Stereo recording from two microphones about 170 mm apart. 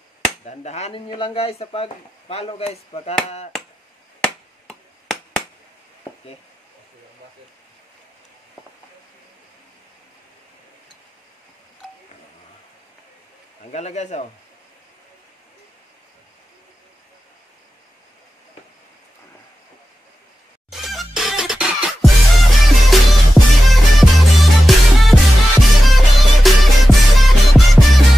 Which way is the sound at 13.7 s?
40° left (ahead or behind).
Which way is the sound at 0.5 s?
40° left (ahead or behind).